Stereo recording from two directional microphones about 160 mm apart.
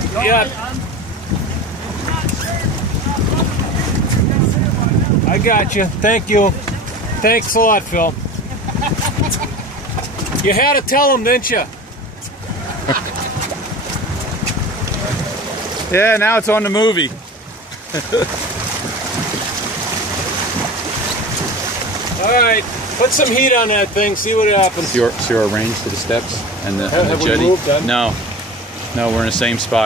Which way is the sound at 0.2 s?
60° left (ahead or behind).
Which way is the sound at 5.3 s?
60° left (ahead or behind).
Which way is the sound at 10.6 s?
65° left (ahead or behind).